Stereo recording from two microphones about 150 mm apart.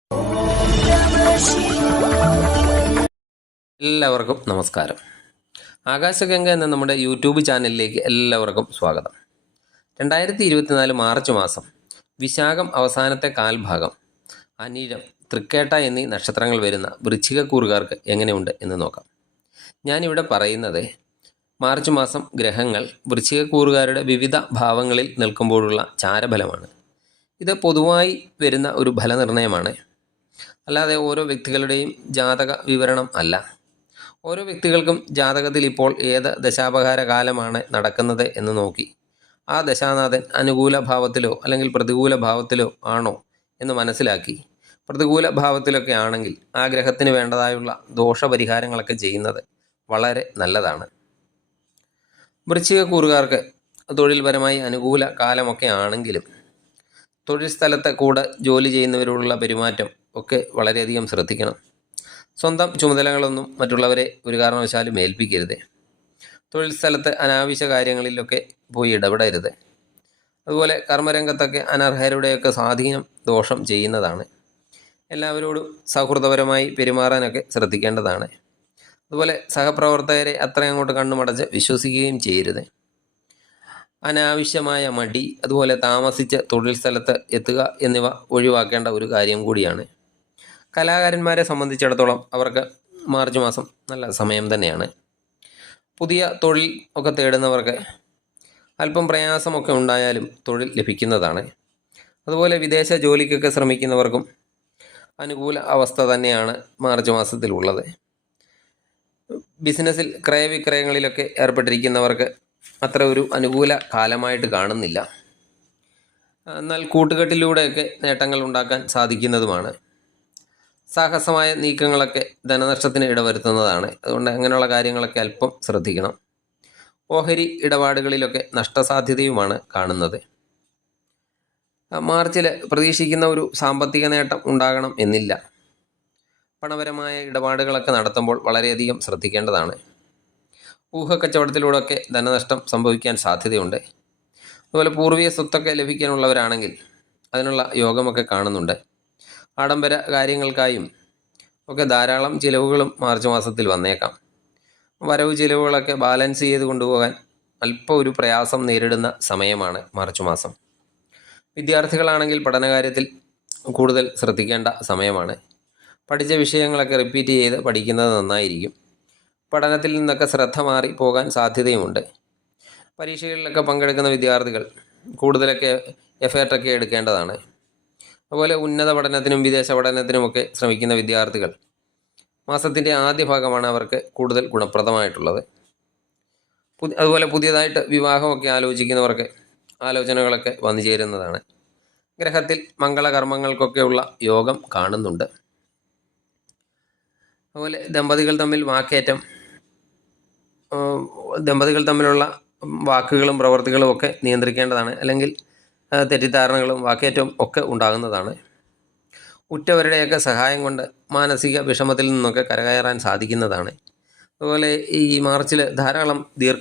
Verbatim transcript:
എല്ലാവർക്കും നമസ്കാരം. ആകാശഗംഗ എന്ന നമ്മുടെ യൂട്യൂബ് ചാനലിലേക്ക് എല്ലാവർക്കും സ്വാഗതം. രണ്ടായിരത്തി ഇരുപത്തിനാല് മാർച്ച് മാസം വിശാഖം അവസാനത്തെ കാൽഭാഗം അനിഴം, തൃക്കേട്ട എന്നീ നക്ഷത്രങ്ങൾ വരുന്ന വൃശ്ചികക്കൂറുകാർക്ക് എങ്ങനെയുണ്ട് എന്ന് നോക്കാം. ഞാനിവിടെ പറയുന്നത് മാർച്ച് മാസം ഗ്രഹങ്ങൾ വൃശ്ചികക്കൂറുകാരുടെ വിവിധ ഭാവങ്ങളിൽ നിൽക്കുമ്പോഴുള്ള ചാരഫലമാണ്. ഇത് പൊതുവായി വരുന്ന ഒരു ഫലനിർണ്ണയമാണ്, അല്ലാതെ ഓരോ വ്യക്തികളുടെയും ജാതക വിവരണം അല്ല. ഓരോ വ്യക്തികൾക്കും ജാതകത്തിൽ ഇപ്പോൾ ഏത് ദശാപഹാര കാലമാണ് നടക്കുന്നത് എന്ന് നോക്കി ആ ദശാനാഥൻ അനുകൂല ഭാവത്തിലോ അല്ലെങ്കിൽ പ്രതികൂല ഭാവത്തിലോ ആണോ എന്ന് മനസ്സിലാക്കി, പ്രതികൂല ഭാവത്തിലൊക്കെ ആണെങ്കിൽ ആ ഗ്രഹത്തിന് വേണ്ടതായുള്ള ദോഷപരിഹാരങ്ങളൊക്കെ ചെയ്യുന്നത് വളരെ നല്ലതാണ്. വൃശ്ചികക്കൂറുകാർക്ക് തൊഴിൽപരമായി അനുകൂല കാലമൊക്കെ ആണെങ്കിലും തൊഴിൽ സ്ഥലത്ത് കൂടെ ജോലി ചെയ്യുന്നവരോടുള്ള പെരുമാറ്റം ഒക്കെ വളരെയധികം ശ്രദ്ധിക്കണം. സ്വന്തം ചുമതലകളൊന്നും മറ്റുള്ളവരെ ഒരു കാരണവശാലും ഏൽപ്പിക്കരുത്. തൊഴിൽ സ്ഥലത്ത് അനാവശ്യ കാര്യങ്ങളിലൊക്കെ പോയി ഇടപെടരുത്. അതുപോലെ കർമ്മരംഗത്തൊക്കെ അനർഹരുടെയൊക്കെ സ്വാധീനം ദോഷം ചെയ്യുന്നതാണ്. എല്ലാവരോടും സൗഹൃദപരമായി പെരുമാറാനൊക്കെ ശ്രദ്ധിക്കേണ്ടതാണ്. അതുപോലെ സഹപ്രവർത്തകരെ അത്ര അങ്ങോട്ട് കണ്ണുമടച്ച് വിശ്വസിക്കുകയും ചെയ്യരുത്. അനാവശ്യമായ മടി, അതുപോലെ താമസിച്ച് തൊഴിൽ സ്ഥലത്ത് എത്തുക എന്നിവ ഒഴിവാക്കേണ്ട ഒരു കാര്യം കൂടിയാണ്. കലാകാരന്മാരെ സംബന്ധിച്ചിടത്തോളം അവർക്ക് മാർച്ച് മാസം നല്ല സമയം തന്നെയാണ്. പുതിയ തൊഴിൽ ഒക്കെ തേടുന്നവർക്ക് അല്പം പ്രയാസമൊക്കെ ഉണ്ടായാലും തൊഴിൽ ലഭിക്കുന്നതാണ്. അതുപോലെ വിദേശ ജോലിക്കൊക്കെ ശ്രമിക്കുന്നവർക്കും അനുകൂല അവസ്ഥ തന്നെയാണ് മാർച്ച് മാസത്തിലുള്ളത്. ബിസിനസ്സിൽ ക്രയവിക്രയങ്ങളിലൊക്കെ ഏർപ്പെട്ടിരിക്കുന്നവർക്ക് അത്ര ഒരു അനുകൂല കാലമായിട്ട് കാണുന്നില്ല. എന്നാൽ കൂട്ടുകെട്ടിലൂടെയൊക്കെ നേട്ടങ്ങൾ ഉണ്ടാക്കാൻ സാധിക്കുന്നതുമാണ്. സാഹസമായ നീക്കങ്ങളൊക്കെ ധനനഷ്ടത്തിന് ഇടവരുത്തുന്നതാണ്. അതുകൊണ്ട് അങ്ങനെയുള്ള കാര്യങ്ങളൊക്കെ അല്പം ശ്രദ്ധിക്കണം. ഓഹരി ഇടപാടുകളിലൊക്കെ നഷ്ടസാധ്യതയുമാണ് കാണുന്നത്. മാർച്ചിൽ പ്രതീക്ഷിക്കുന്ന ഒരു സാമ്പത്തിക നേട്ടം ഉണ്ടാകണം എന്നില്ല. പണപരമായ ഇടപാടുകളൊക്കെ നടത്തുമ്പോൾ വളരെയധികം ശ്രദ്ധിക്കേണ്ടതാണ്. ഊഹക്കച്ചവടത്തിലൂടെയൊക്കെ ധനനഷ്ടം സംഭവിക്കാൻ സാധ്യതയുണ്ട്. അതുപോലെ പൂർവീയ സ്വത്തൊക്കെ ലഭിക്കാനുള്ളവരാണെങ്കിൽ അതിനുള്ള യോഗമൊക്കെ കാണുന്നുണ്ട്. ആഡംബര കാര്യങ്ങൾക്കായും ഒക്കെ ധാരാളം ചിലവുകളും മാർച്ച് മാസത്തിൽ വന്നേക്കാം. വരവ് ചിലവുകളൊക്കെ ബാലൻസ് ചെയ്ത് കൊണ്ടുപോകാൻ അല്പം ഒരു പ്രയാസം നേരിടുന്ന സമയമാണ് മാർച്ച് മാസം. വിദ്യാർത്ഥികളാണെങ്കിൽ പഠനകാര്യത്തിൽ കൂടുതൽ ശ്രദ്ധിക്കേണ്ട സമയമാണ്. പഠിച്ച വിഷയങ്ങളൊക്കെ റിപ്പീറ്റ് ചെയ്ത് പഠിക്കുന്നത് നന്നായിരിക്കും. പഠനത്തിൽ നിന്നൊക്കെ ശ്രദ്ധ മാറി പോകാൻ സാധ്യതയുമുണ്ട്. പരീക്ഷകളിലൊക്കെ പങ്കെടുക്കുന്ന വിദ്യാർത്ഥികൾ കൂടുതലൊക്കെ എഫേർട്ടൊക്കെ എടുക്കേണ്ടതാണ്. അതുപോലെ ഉന്നത പഠനത്തിനും വിദേശ പഠനത്തിനുമൊക്കെ ശ്രമിക്കുന്ന വിദ്യാർത്ഥികൾ മാസത്തിൻ്റെ ആദ്യ ഭാഗമാണ് അവർക്ക് കൂടുതൽ ഗുണപ്രദമായിട്ടുള്ളത്. പുതിയ അതുപോലെ പുതിയതായിട്ട് വിവാഹമൊക്കെ ആലോചിക്കുന്നവർക്ക് ആലോചനകളൊക്കെ വന്നു ചേരുന്നതാണ്. ഗ്രഹത്തിൽ മംഗളകർമ്മങ്ങൾക്കൊക്കെയുള്ള യോഗം കാണുന്നുണ്ട്. അതുപോലെ ദമ്പതികൾ തമ്മിൽ വാക്കേറ്റം, ദമ്പതികൾ തമ്മിലുള്ള വാക്കുകളും പ്രവൃത്തികളും ഒക്കെ നിയന്ത്രിക്കേണ്ടതാണ്. അല്ലെങ്കിൽ തെറ്റിദ്ധാരണകളും വാക്കേറ്റവും ഒക്കെ ഉണ്ടാകുന്നതാണ്. ഉറ്റവരുടെയൊക്കെ സഹായം കൊണ്ട് മാനസിക വിഷമത്തിൽ നിന്നൊക്കെ കരകയറാൻ സാധിക്കുന്നതാണ്. അതുപോലെ ഈ മാർച്ചിൽ ധാരാളം ദീർഘ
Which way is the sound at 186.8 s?
10° left (ahead or behind).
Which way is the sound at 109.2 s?
30° left (ahead or behind).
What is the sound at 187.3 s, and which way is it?
A man's voice, 25° left (ahead or behind).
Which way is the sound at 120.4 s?
35° left (ahead or behind).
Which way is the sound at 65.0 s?
25° left (ahead or behind).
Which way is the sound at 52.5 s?
30° left (ahead or behind).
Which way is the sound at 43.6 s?
25° left (ahead or behind).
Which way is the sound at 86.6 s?
35° left (ahead or behind).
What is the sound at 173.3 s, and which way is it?
A man's voice, 30° left (ahead or behind).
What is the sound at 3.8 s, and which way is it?
Speech, 30° left (ahead or behind).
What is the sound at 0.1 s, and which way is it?
Music, centre (ahead or behind).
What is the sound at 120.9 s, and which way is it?
Speech, 35° left (ahead or behind).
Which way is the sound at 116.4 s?
45° left (ahead or behind).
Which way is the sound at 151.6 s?
25° left (ahead or behind).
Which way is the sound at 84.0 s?
30° left (ahead or behind).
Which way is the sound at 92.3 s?
30° left (ahead or behind).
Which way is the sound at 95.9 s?
40° left (ahead or behind).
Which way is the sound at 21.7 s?
30° left (ahead or behind).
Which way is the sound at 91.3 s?
15° left (ahead or behind).